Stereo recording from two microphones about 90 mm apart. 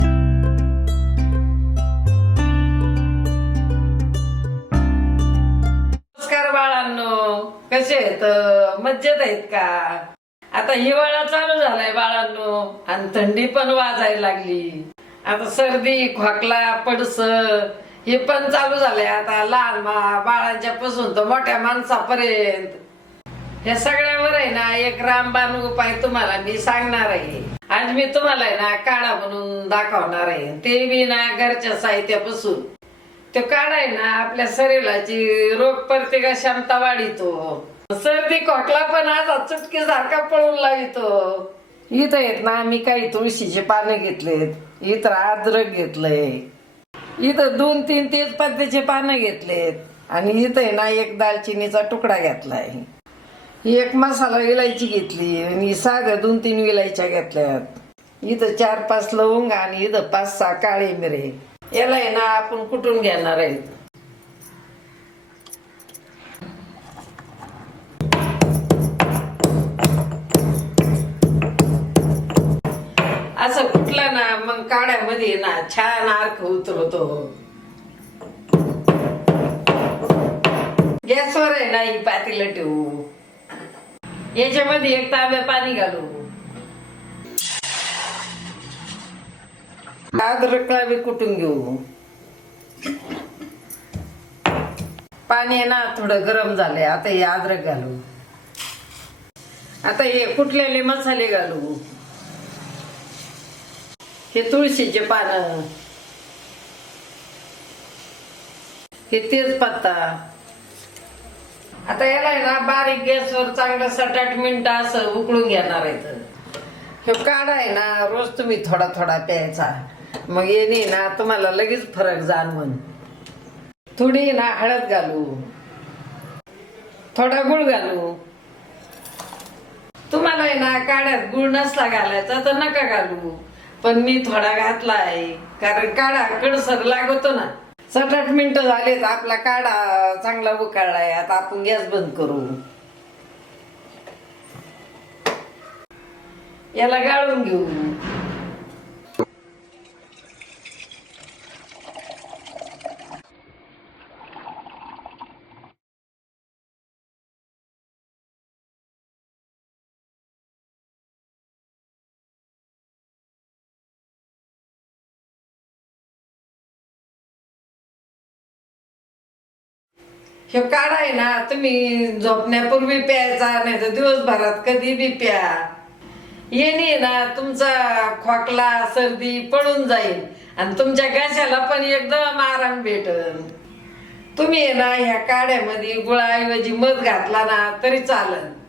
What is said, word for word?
नमस्कार बाळांनो, कसे आहेत? मज्जेत आहेत का? आता हिवाळा चालू झालाय बाळांनो आणि थंडी पण वाजायला लागली. आता सर्दी खोकला पडस हे पण चालू झालंय. आता लहान बाळांच्या पासून तर मोठ्या माणसापर्यंत या सगळ्यावर आहे ना एक रामबाण उपाय तुम्हाला मी सांगणार आहे. आज मी तुम्हाला आहे ना काढा म्हणून दाखवणार आहे, ते बी ना घरच्या साहित्यापासून. तो काढा आहे ना आपल्या शरीराची रोग प्रतिकार क्षमता वाढीतो, सर्दी खोकला पण आज चुटकी सारखा पळून लावितो. इथं येत ना मी काही तुळशीचे पाने घेतलेत, इथं अद्रक घेतलंय, इथं दोन तीन तेजपत्त्याचे पानं घेतलेत आणि इथं ना एक दालचिनीचा तुकडा घेतलाय, एक मसाला विलायची घेतली आणि साध्या दोन तीन विलायच्या घेतल्यात, इथं चार पाच लवंग आणि इथं पाच सहा काळे मिरे. याला आहे ना आपण कुटून घेणार आहेत. असं कुठलं ना मग काढ्यामध्ये ना छान अर्क उतरवतो. गॅसवर आहे ना ही पातेलं ठेवू, याच्यामध्ये एक तांब्या पाणी घालू, अद्रकला बी कुटून घेऊ. पाणी आहे ना थोडं गरम झालंय, आता हे अद्रक घालू. आता हे कुटलेले मसाले घालू, हे तुळशीचे पानं, हे तेजपत्ता. आता याला आहे ना बारीक गॅसवर चांगलं सात आठ मिनिटं असं उकळून घेणार आहे. हे काढा आहे ना रोज तुम्ही थोडा थोडा प्यायचा, मग येणे ना तुम्हाला लगेच फरक जाणवून. थोडी ना हळद घालू, थोडा गुळ घालू. तुम्हाला आहे ना काढ्यात गुळ नसला घालायचा तर नका घालू, पण मी थोडा घातला आहे कारण काढा कडसर लागतो ना. सात आठ मिनिटं झालेत, आपला काढा चांगला उकळलाय. आता आपण गॅस बंद करू. याला गाळून घेऊ. हे काढा आहे ना तुम्ही झोपण्यापूर्वी प्यायचा, नाही तर दिवसभरात कधी बी प्या. येणे ना तुमचा खोकला सर्दी पडून जाईल आणि तुमच्या घशाला पण एकदम आराम भेटल. तुम्ही ना ह्या काढ्यामध्ये गुळाऐवजी मध घातला ना तरी चालेल.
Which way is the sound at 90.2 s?
25° right (ahead or behind).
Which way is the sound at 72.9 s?
Centre (ahead or behind).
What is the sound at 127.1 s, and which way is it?
Speech, 35° right (ahead or behind).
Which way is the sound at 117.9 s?
40° right (ahead or behind).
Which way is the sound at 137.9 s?
40° right (ahead or behind).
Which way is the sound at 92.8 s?
Centre (ahead or behind).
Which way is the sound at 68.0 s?
Centre (ahead or behind).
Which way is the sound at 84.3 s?
15° right (ahead or behind).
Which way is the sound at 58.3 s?
30° right (ahead or behind).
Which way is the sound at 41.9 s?
35° right (ahead or behind).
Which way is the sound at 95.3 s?
30° right (ahead or behind).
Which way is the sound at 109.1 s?
35° right (ahead or behind).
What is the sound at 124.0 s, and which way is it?
Speech, 35° right (ahead or behind).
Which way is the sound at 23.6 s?
5° right (ahead or behind).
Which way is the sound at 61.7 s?
20° right (ahead or behind).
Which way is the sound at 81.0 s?
5° right (ahead or behind).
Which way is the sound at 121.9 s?
50° right (ahead or behind).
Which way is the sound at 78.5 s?
5° left (ahead or behind).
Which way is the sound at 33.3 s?
10° right (ahead or behind).